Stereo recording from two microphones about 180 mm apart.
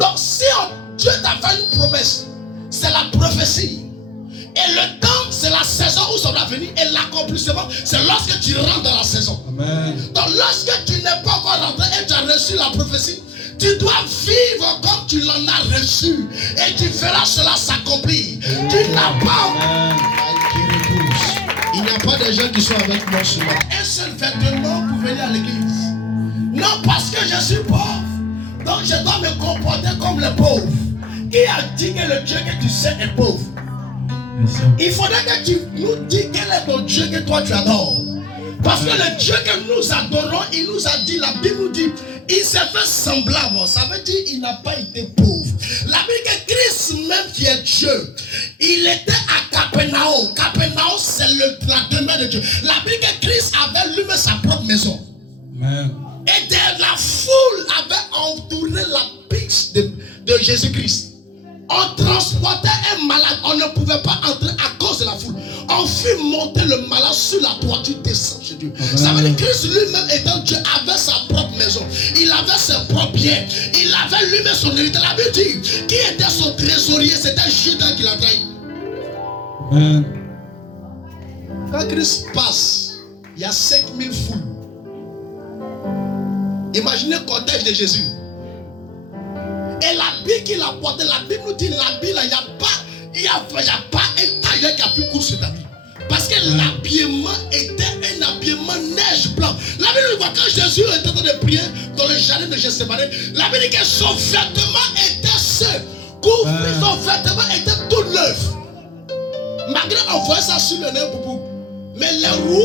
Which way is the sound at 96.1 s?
25° left (ahead or behind).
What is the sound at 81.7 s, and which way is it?
Speech, 25° left (ahead or behind).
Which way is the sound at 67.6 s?
15° left (ahead or behind).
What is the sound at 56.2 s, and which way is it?
Speech, 55° right (ahead or behind).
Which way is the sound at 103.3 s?
35° left (ahead or behind).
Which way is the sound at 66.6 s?
20° left (ahead or behind).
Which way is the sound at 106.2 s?
10° left (ahead or behind).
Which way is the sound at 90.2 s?
20° left (ahead or behind).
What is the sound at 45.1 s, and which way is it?
Beatboxing, 45° right (ahead or behind).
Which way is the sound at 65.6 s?
20° left (ahead or behind).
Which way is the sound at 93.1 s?
30° left (ahead or behind).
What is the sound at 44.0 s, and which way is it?
Speech, 25° right (ahead or behind).